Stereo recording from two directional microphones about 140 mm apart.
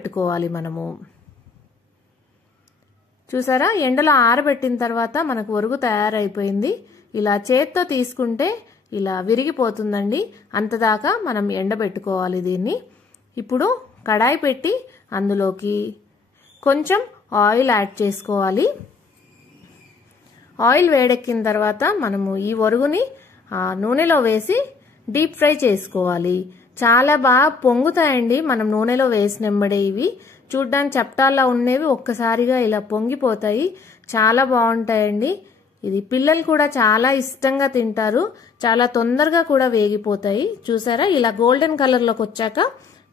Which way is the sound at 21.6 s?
20° left (ahead or behind).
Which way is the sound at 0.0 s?
20° left (ahead or behind).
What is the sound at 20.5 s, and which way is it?
A woman's voice, 20° left (ahead or behind).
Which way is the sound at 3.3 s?
20° left (ahead or behind).